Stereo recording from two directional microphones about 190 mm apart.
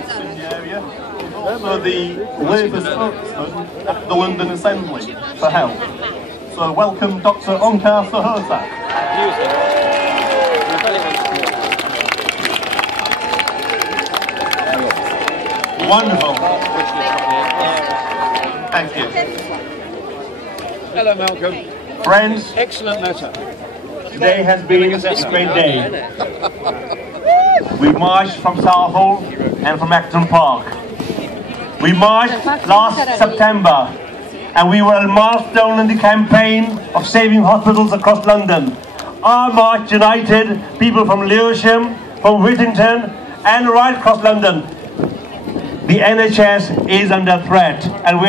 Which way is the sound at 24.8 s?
15° right (ahead or behind).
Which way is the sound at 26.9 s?
45° right (ahead or behind).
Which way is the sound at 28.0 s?
Centre (ahead or behind).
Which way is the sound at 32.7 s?
10° left (ahead or behind).